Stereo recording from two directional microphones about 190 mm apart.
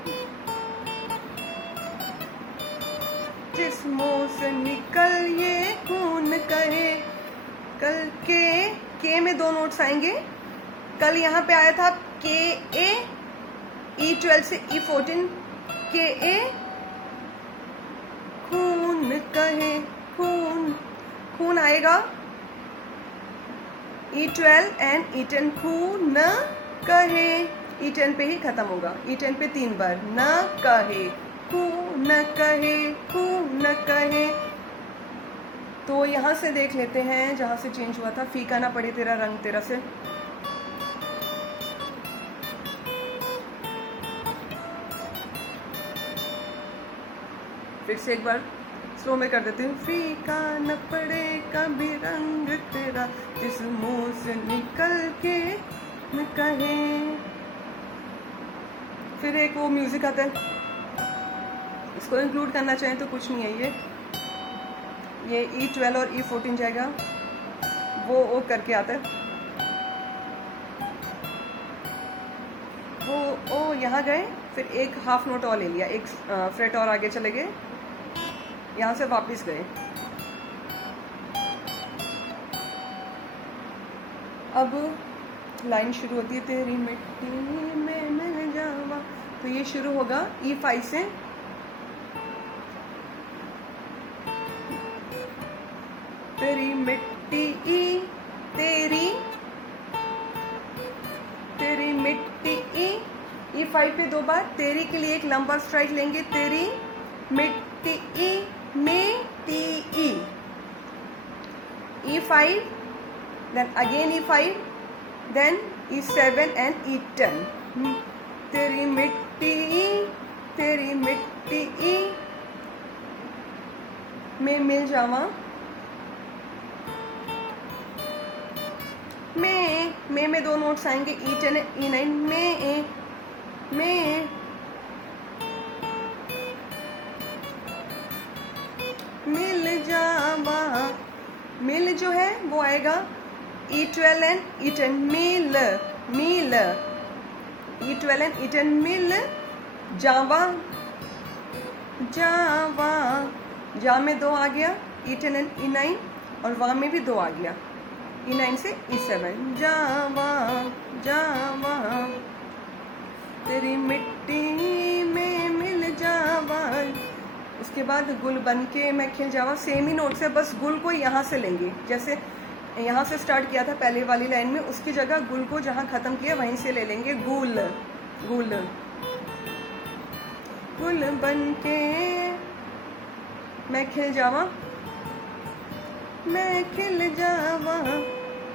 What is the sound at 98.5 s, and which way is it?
A woman's voice, 20° left (ahead or behind).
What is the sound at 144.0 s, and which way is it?
A woman's voice, 15° left (ahead or behind).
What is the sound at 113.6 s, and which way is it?
A woman's voice, 20° left (ahead or behind).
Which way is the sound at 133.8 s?
15° left (ahead or behind).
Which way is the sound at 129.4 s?
15° left (ahead or behind).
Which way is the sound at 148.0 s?
15° left (ahead or behind).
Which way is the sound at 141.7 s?
20° left (ahead or behind).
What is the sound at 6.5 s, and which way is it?
Music, 15° left (ahead or behind).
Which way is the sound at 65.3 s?
15° left (ahead or behind).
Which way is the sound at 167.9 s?
20° left (ahead or behind).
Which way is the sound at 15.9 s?
15° left (ahead or behind).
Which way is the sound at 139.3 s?
15° left (ahead or behind).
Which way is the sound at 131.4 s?
15° left (ahead or behind).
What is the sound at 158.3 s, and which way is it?
A woman's voice, 15° left (ahead or behind).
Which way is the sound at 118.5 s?
15° left (ahead or behind).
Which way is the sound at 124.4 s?
20° left (ahead or behind).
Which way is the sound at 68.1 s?
15° left (ahead or behind).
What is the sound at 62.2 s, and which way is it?
A woman's voice, 15° left (ahead or behind).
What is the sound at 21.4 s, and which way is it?
A woman's voice, 15° left (ahead or behind).